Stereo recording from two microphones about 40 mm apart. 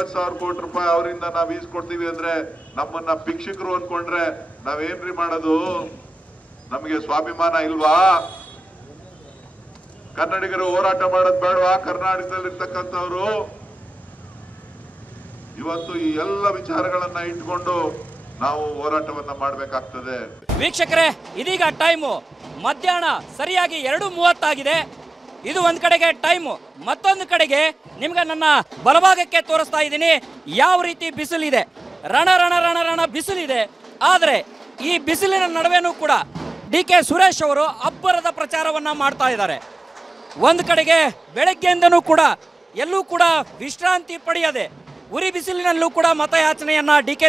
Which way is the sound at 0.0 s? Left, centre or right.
Centre.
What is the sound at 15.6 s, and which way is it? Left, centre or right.
A man's voice, left.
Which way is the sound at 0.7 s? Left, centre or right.
Centre.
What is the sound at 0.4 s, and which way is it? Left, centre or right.
A man's voice, left.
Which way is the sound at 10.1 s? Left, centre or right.
Centre.